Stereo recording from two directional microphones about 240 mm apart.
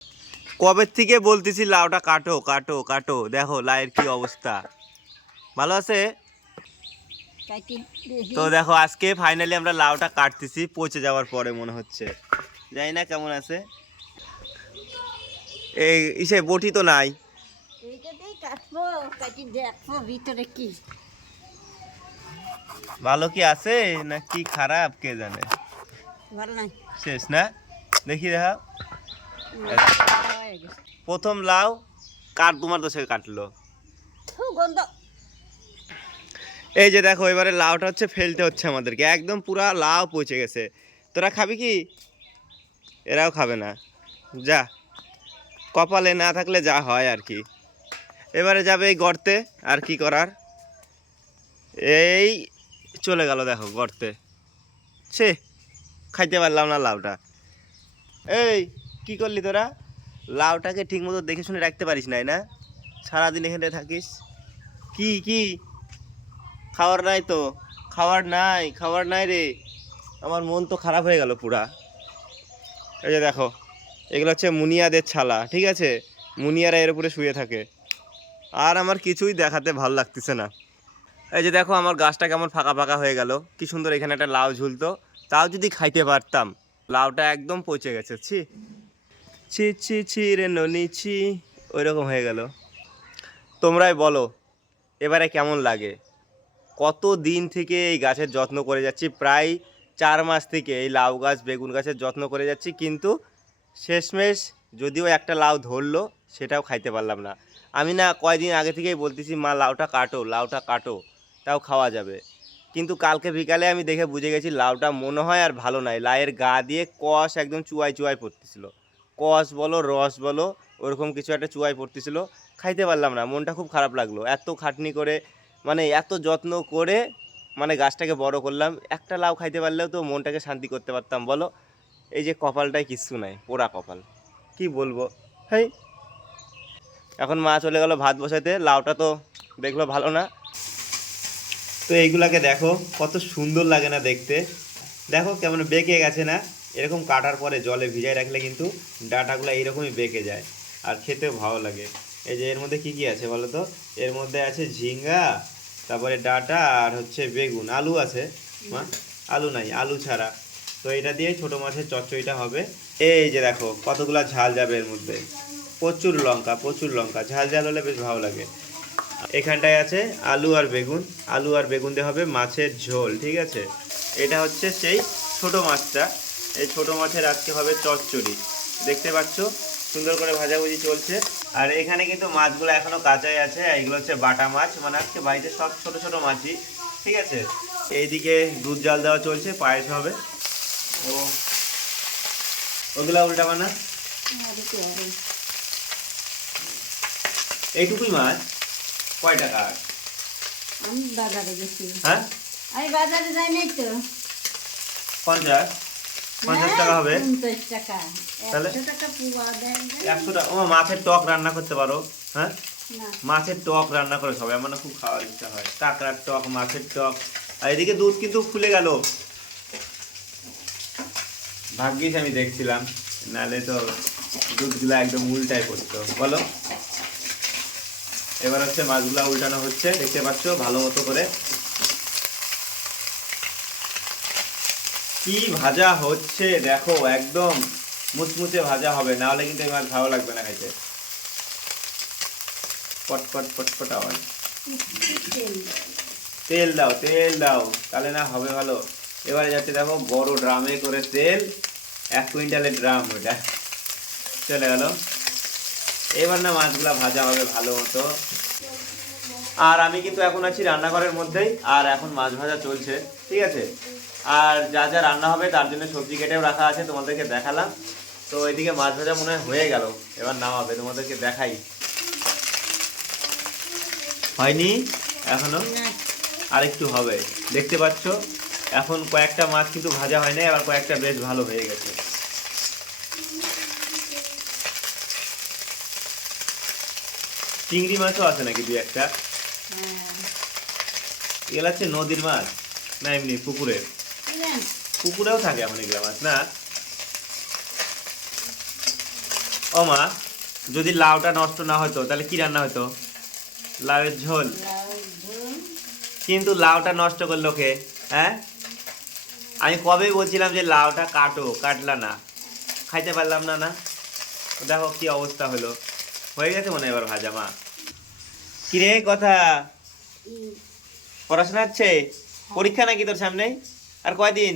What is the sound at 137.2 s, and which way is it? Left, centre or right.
Speech, centre.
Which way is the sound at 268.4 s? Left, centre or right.
Centre.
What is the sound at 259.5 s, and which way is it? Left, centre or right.
Speech, centre.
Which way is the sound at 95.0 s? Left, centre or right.
Centre.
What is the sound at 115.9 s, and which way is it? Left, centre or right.
Speech, centre.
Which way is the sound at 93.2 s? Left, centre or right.
Centre.